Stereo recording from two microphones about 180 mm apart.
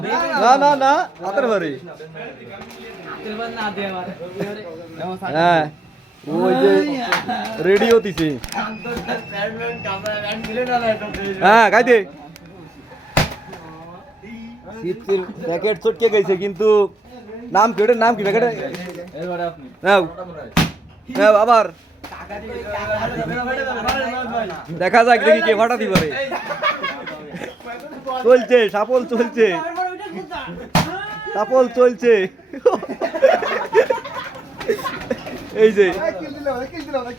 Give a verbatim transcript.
না না না হাতের বাড়ি হ্যাঁ ওই যে রেডিও দিছে হ্যাঁ গাইতে চিপসের প্যাকেট চটকে গেছে কিন্তু নাম কি ওটার নাম কি প্যাকেটে নাও নাও আবার দেখা যাক দেখি কে ফাটাতে পারে চলছে সাপল চলছে সাপল চলছে এই যে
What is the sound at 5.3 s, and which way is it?
Speech, centre (ahead or behind).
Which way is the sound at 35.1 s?
Centre (ahead or behind).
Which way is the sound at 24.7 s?
Centre (ahead or behind).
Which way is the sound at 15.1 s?
25° left (ahead or behind).